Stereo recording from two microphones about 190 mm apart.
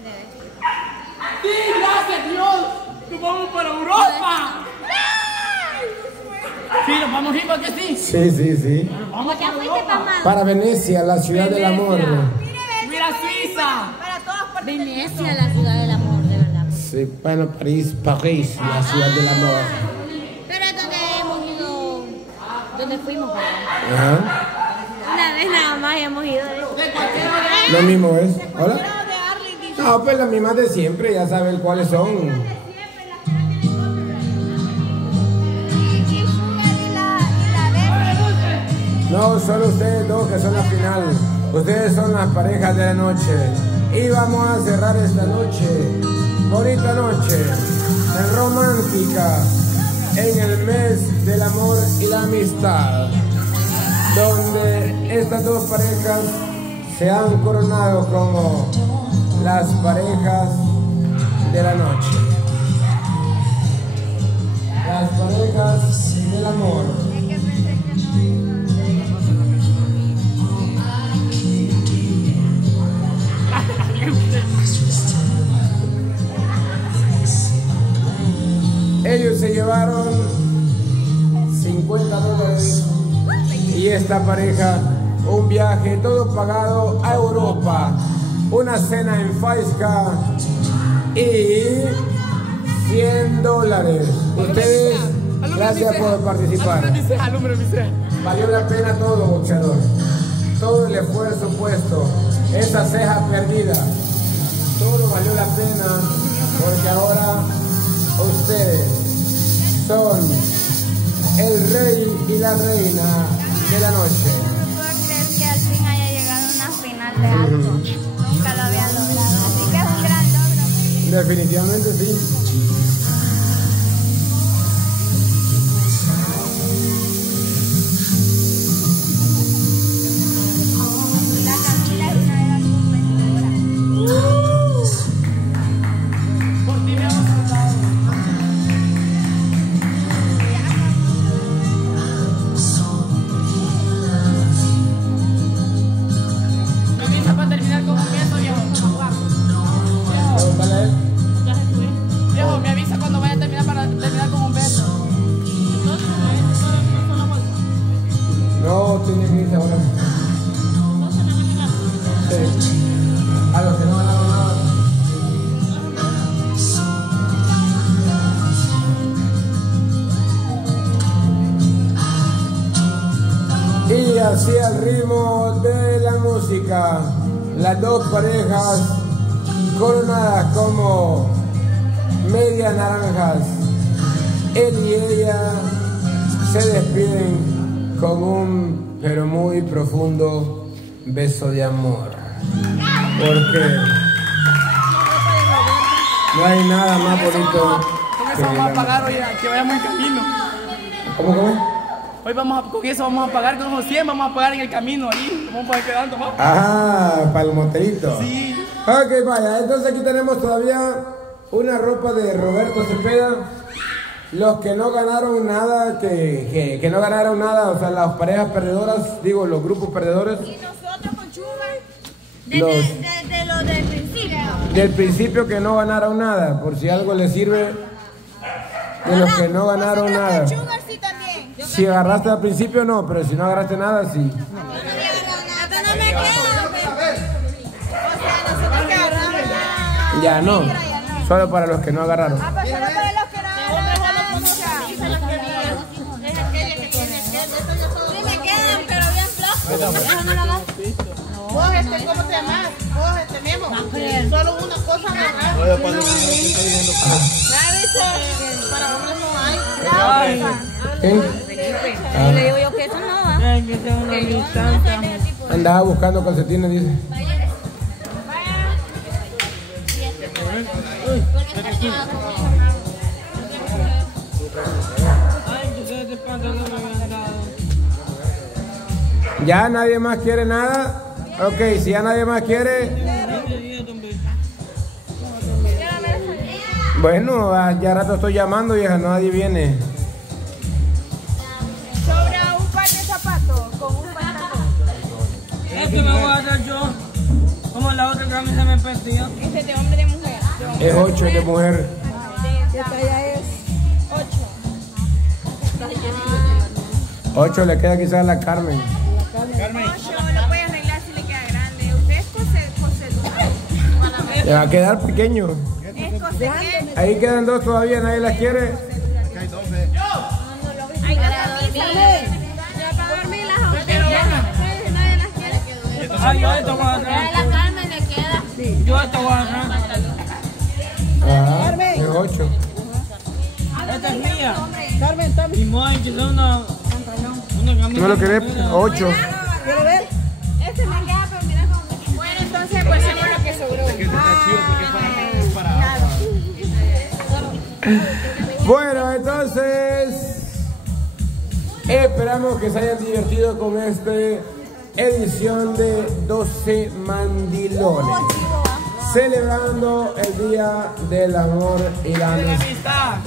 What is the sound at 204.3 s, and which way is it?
A man's voice, 5° right (ahead or behind).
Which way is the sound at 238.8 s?
35° right (ahead or behind).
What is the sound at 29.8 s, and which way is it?
A man's voice, 30° right (ahead or behind).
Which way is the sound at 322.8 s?
50° left (ahead or behind).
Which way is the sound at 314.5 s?
40° right (ahead or behind).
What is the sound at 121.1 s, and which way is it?
Speech, 25° right (ahead or behind).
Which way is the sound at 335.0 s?
45° left (ahead or behind).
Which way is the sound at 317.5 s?
Centre (ahead or behind).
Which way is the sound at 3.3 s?
5° left (ahead or behind).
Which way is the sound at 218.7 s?
20° right (ahead or behind).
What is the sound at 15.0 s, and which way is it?
Speech, 55° right (ahead or behind).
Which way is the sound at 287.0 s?
10° left (ahead or behind).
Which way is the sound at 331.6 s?
40° left (ahead or behind).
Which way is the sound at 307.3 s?
15° left (ahead or behind).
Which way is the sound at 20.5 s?
50° right (ahead or behind).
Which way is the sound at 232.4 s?
30° right (ahead or behind).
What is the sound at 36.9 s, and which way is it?
Music, 10° left (ahead or behind).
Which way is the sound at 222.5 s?
45° left (ahead or behind).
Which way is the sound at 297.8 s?
15° left (ahead or behind).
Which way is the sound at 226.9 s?
20° left (ahead or behind).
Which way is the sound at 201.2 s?
35° right (ahead or behind).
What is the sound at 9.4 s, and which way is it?
Speech, 45° right (ahead or behind).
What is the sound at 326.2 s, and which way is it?
Speech, 10° left (ahead or behind).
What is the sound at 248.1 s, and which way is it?
Music, 35° left (ahead or behind).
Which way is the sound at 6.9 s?
10° left (ahead or behind).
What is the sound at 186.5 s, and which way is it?
A man's voice, 15° right (ahead or behind).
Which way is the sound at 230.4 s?
20° right (ahead or behind).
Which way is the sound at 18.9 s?
30° right (ahead or behind).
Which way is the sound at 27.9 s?
30° right (ahead or behind).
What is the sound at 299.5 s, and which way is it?
Speech, 45° right (ahead or behind).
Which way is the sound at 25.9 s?
10° right (ahead or behind).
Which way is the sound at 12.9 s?
10° left (ahead or behind).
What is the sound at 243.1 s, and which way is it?
Music, 20° right (ahead or behind).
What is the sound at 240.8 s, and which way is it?
Speech, 15° right (ahead or behind).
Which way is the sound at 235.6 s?
40° left (ahead or behind).